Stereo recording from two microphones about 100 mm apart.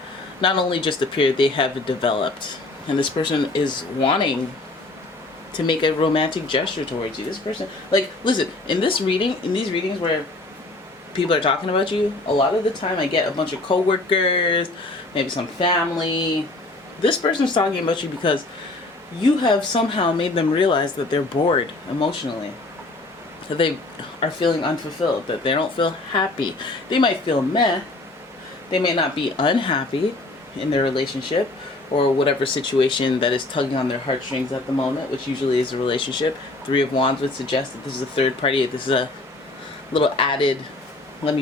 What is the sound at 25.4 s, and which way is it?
Speech, 60° left (ahead or behind).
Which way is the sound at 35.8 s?
55° left (ahead or behind).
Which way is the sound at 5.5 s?
55° left (ahead or behind).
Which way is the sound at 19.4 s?
50° left (ahead or behind).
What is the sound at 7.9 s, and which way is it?
Speech, 50° left (ahead or behind).